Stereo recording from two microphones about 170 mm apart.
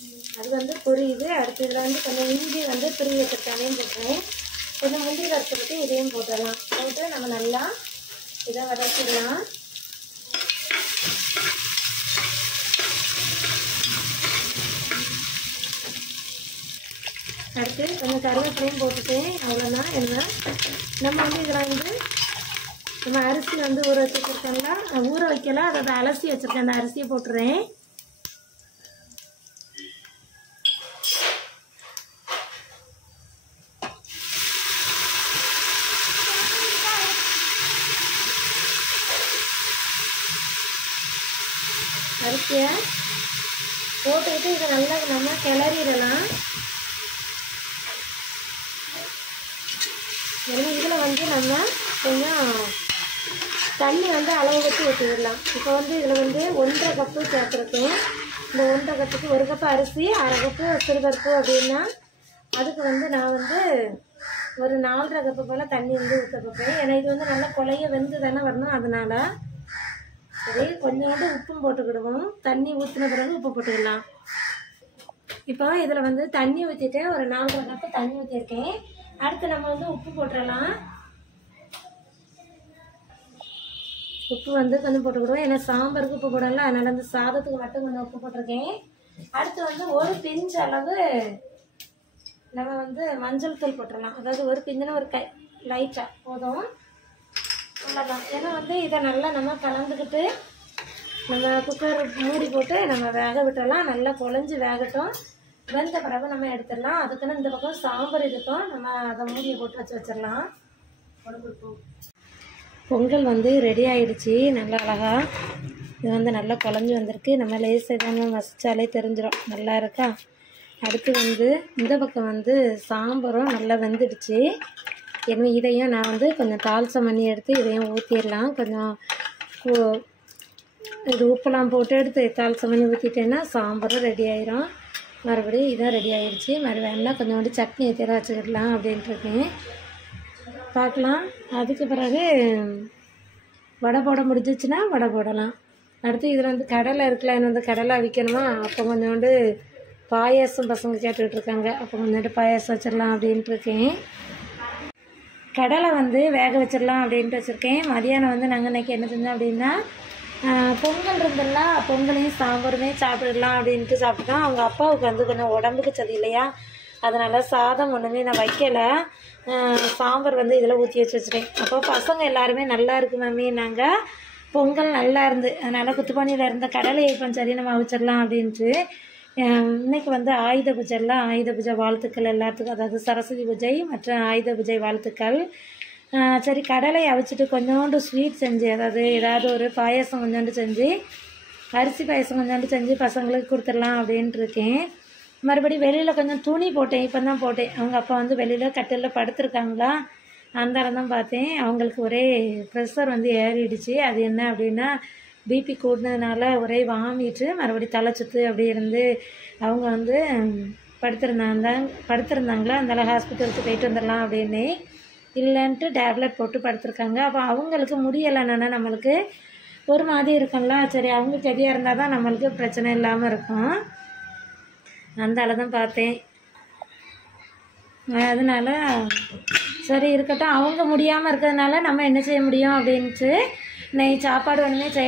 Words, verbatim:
அது வந்து பொரியுது. அடுத்து இதில் வந்து கொஞ்சம் இஞ்சி வந்து துருவி வச்சுருக்காதையும் போட்டுருவேன். கொஞ்சம் முந்திரி வறுத்து பற்றி இதையும் போட்டுடலாம். போட்டு நம்ம நல்லா இதை வதக்கிடலாம். அடுத்து கொஞ்சம் கருவேப்பிலையும் போட்டுட்டேன். அவ்வளோதான். என்ன நம்ம வந்து இதில் வந்து நம்ம அரிசி வந்து ஊற வச்சுருக்கோம்ல, ஊற வைக்கல, அதை அலசி வச்சுருக்கேன். அந்த அரிசியை போட்டுறேன். அரிசியை போட்டுக்கிட்டு இதை நல்லா நம்ம கிளறிடலாம். இதில் வந்து நம்ம கொஞ்சம் தண்ணி வந்து அளவு வச்சு ஊற்றிடலாம். இப்போ வந்து இதில் வந்து ஒன்றரை கப்பு சேர்த்துருக்கேன். இந்த ஒன்றரை கப்புக்கு ஒரு கப்பு அரிசி, அரை கப்பு சிறுபருப்பு அப்படின்னா அதுக்கு வந்து நான் வந்து ஒரு நாலரை கப்பு போல் தண்ணி வந்து ஊற்ற பார்ப்பேன். ஏன்னா இது வந்து நல்லா கொலைய வெந்து தானே வரணும். அதனால் சரி கொஞ்சோண்டு உப்பும் போட்டுக்கிடுவோம். தண்ணி ஊற்றின பிறகு உப்பு போட்டுக்கலாம். இப்போ இதில் வந்து தண்ணி ஊற்றிட்டு ஒரு நாலரை கப்பு தண்ணி ஊற்றிருக்கேன். அடுத்து நம்ம வந்து உப்பு போட்டுடலாம். உப்பு வந்து கொஞ்சம் போட்டுக்கிடுவோம். ஏன்னா சாம்பாருக்கு உப்பு போடலாம். அதனால் அந்த சாதத்துக்கு மட்டும் கொஞ்சம் உப்பு போட்டிருக்கேன். அடுத்து வந்து ஒரு பிஞ்சு அளவு நம்ம வந்து மஞ்சள் தூள் போட்டுடலாம். அதாவது ஒரு பிஞ்சுன்னா ஒரு கை லைட்டாக போதும், அவ்வளோதான். ஏன்னா வந்து இதை நல்லா நம்ம கலந்துக்கிட்டு நம்ம குக்கர் மூடி போட்டு நம்ம வேக விட்டுடலாம். நல்லா குழஞ்சி வேகட்டும். வெந்த பிறகு நம்ம எடுத்துடலாம். அதுக்குன்னு இந்த பக்கம் சாம்பார் இதுக்கும் நம்ம அதை மூடியை போட்டு வச்சு வச்சிடலாம். பொங்கல் வந்து ரெடி ஆகிடுச்சி. நல்லா அழகா இது வந்து நல்லா குழஞ்சி வந்திருக்கு. நம்ம லேசாக மசிச்சாலே தெரிஞ்சிடும். நல்லா இருக்கா? அடுத்து வந்து இந்த பக்கம் வந்து சாம்பாரும் நல்லா வெந்துடுச்சு. என்ன இதையும் நான் வந்து கொஞ்சம் தாளிசம் பண்ணி எடுத்து இதையும் ஊற்றிடலாம். கொஞ்சம் இது உப்பெல்லாம் போட்டு எடுத்து தாளிசம் பண்ணி ஊற்றிட்டேன்னா சாம்பாரும் ரெடி ஆயிரும். மறுபடியும் இதான் ரெடி ஆகிடுச்சி. மறுபடியும் கொஞ்சோண்டு சட்னி ஏற்றிட வச்சுக்கிடலாம் அப்படின்ட்டு இருக்கேன். பார்க்கலாம். அதுக்கு பிறகு வடை போட முடிஞ்சிச்சுன்னா வடை போடலாம். அடுத்து இதில் வந்து கடலை இருக்குல்ல, என்ன வந்து கடலை அவிக்கணுமா, அப்போ கொஞ்சோண்டு பாயாசம் பசங்க கேட்டுக்கிட்டு இருக்காங்க. அப்போ கொஞ்சோண்டு பாயாசம் வச்சிடலாம் அப்படின்ட்டு இருக்கேன். கடலை வந்து வேக வச்சிடலாம் அப்படின்ட்டு வச்சுருக்கேன். மதியானம் வந்து நாங்கள் இன்றைக்கி என்ன செஞ்சோம் அப்படின்னா பொங்கல் இருந்தெல்லாம் பொங்கலையும் சாம்பாருமே சாப்பிடலாம் அப்படின்ட்டு சாப்பிட்டோம். அவங்க அப்பாவுக்கு வந்து கொஞ்சம் உடம்புக்கு சரி இல்லையா, அதனால் சாதம் ஒன்றுமே நான் வைக்கலை. சாம்பார் வந்து இதில் ஊற்றி வச்சு வச்சுட்டேன். அப்போ பசங்க எல்லாருமே நல்லா இருக்கு மம்மி, நாங்கள் பொங்கல் நல்லா இருந்து அதனால் குத்துப்பானியில் இருந்த கடலை இப்போ சரி நம்ம அவிச்சிடலாம் அப்படின்ட்டு. இன்றைக்கி வந்து ஆயுத பூஜைல ஆயுத பூஜை வாழ்த்துக்கள் எல்லாத்துக்கும், அதாவது சரஸ்வதி பூஜை மற்றும் ஆயுத பூஜை வாழ்த்துக்கள். சரி கடலை அவிச்சிட்டு கொஞ்சோண்டு ஸ்வீட் செஞ்சு, அதாவது ஏதாவது ஒரு பாயசம் கொஞ்சோண்டு செஞ்சு, அரிசி பாயசம் கொஞ்சோண்டு செஞ்சு பசங்களுக்கு கொடுத்துடலாம் அப்படின்ட்டு இருக்கேன். மறுபடியும் வெளியில் கொஞ்சம் துணி போட்டேன். இப்போ தான் போட்டேன். அவங்க அப்பா வந்து வெளியில் கட்டிலில் படுத்துருக்காங்களா, அந்த இடம் தான் பார்த்தேன். அவங்களுக்கு ஒரே ப்ரெஷர் வந்து ஏறிடுச்சு. அது என்ன அப்படின்னா பிபி கூடினதுனால ஒரே வாமிட்டு மறுபடியும் தலை சுற்று அப்படி இருந்து அவங்க வந்து படுத்திருந்தாங்க படுத்திருந்தாங்களா அதனால் ஹாஸ்பிட்டலுக்கு போயிட்டு வந்துடலாம் அப்படின்னு இல்லைன்ட்டு டேப்லெட் போட்டு படுத்திருக்காங்க. அப்போ அவங்களுக்கு முடியலைன்னா நம்மளுக்கு ஒரு மாதிரி இருக்கும்ல. சரி அவங்களுக்கு சரியாக இருந்தால் தான் நம்மளுக்கு பிரச்சனை இல்லாமல் இருக்கும். அந்த அளவு தான் பார்த்தேன். அதனால சரி இருக்கட்டும், அவங்க முடியாமல் இருக்கிறதுனால நம்ம என்ன செய்ய முடியும் அப்படின்ட்டு நெய் சாப்பாடு ஒன்றுமே செய்ய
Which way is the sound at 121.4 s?
20° right (ahead or behind).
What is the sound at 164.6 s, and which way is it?
A woman's voice, 10° right (ahead or behind).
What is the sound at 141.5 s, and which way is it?
Speech, 5° right (ahead or behind).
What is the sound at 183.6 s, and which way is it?
A woman's voice, 10° right (ahead or behind).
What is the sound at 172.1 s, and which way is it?
A woman's voice, 5° right (ahead or behind).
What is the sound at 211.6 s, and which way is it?
A woman's voice, 10° right (ahead or behind).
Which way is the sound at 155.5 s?
5° right (ahead or behind).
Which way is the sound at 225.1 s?
5° right (ahead or behind).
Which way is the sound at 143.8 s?
25° right (ahead or behind).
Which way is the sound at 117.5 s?
10° right (ahead or behind).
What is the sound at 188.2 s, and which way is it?
A woman's voice, 10° right (ahead or behind).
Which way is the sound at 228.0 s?
10° right (ahead or behind).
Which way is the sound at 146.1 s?
20° right (ahead or behind).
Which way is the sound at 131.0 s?
15° right (ahead or behind).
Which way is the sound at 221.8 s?
10° right (ahead or behind).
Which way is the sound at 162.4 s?
10° right (ahead or behind).